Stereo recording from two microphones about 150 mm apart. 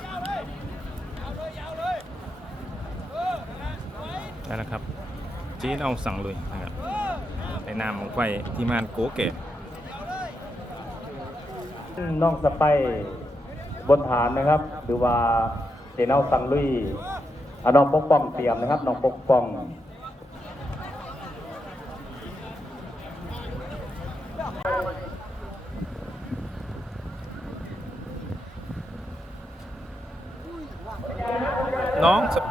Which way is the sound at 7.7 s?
5° right (ahead or behind).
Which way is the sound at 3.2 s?
Centre (ahead or behind).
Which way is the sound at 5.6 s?
5° right (ahead or behind).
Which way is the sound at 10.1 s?
5° right (ahead or behind).